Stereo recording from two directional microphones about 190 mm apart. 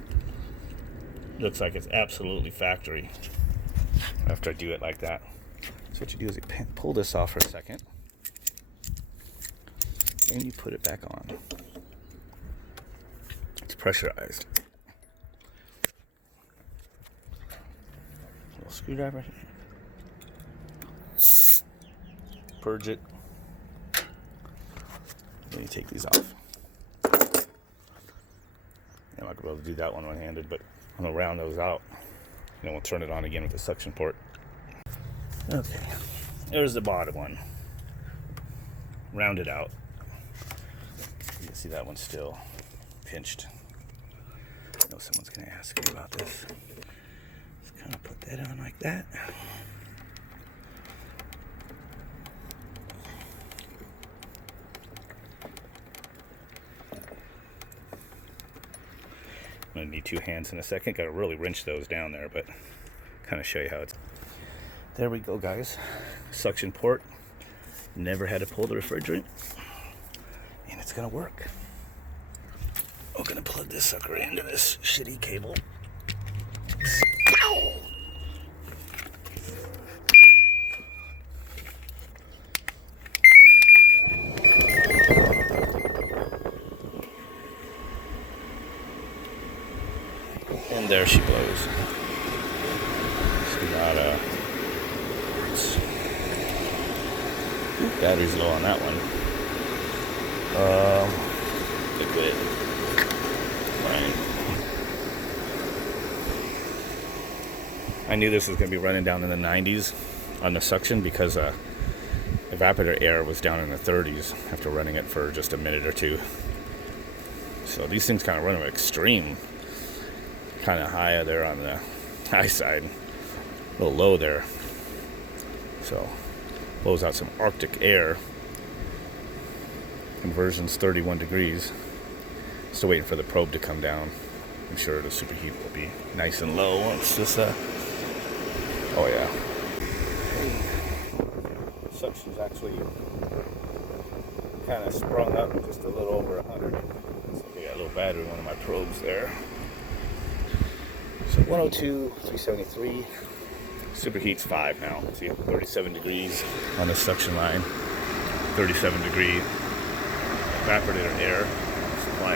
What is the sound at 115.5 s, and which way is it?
Speech, 25° right (ahead or behind).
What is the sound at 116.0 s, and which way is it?
Speech, 30° right (ahead or behind).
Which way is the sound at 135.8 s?
15° right (ahead or behind).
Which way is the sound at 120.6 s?
25° right (ahead or behind).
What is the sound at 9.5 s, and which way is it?
Keys jangling, 25° right (ahead or behind).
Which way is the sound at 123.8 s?
30° right (ahead or behind).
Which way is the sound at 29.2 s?
25° right (ahead or behind).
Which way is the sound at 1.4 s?
35° right (ahead or behind).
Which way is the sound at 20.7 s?
Centre (ahead or behind).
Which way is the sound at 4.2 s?
5° right (ahead or behind).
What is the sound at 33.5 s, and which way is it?
Speech, 15° left (ahead or behind).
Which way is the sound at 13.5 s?
20° right (ahead or behind).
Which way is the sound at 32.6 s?
5° right (ahead or behind).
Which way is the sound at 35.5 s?
25° right (ahead or behind).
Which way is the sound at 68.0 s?
5° right (ahead or behind).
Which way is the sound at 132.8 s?
20° right (ahead or behind).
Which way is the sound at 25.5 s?
25° right (ahead or behind).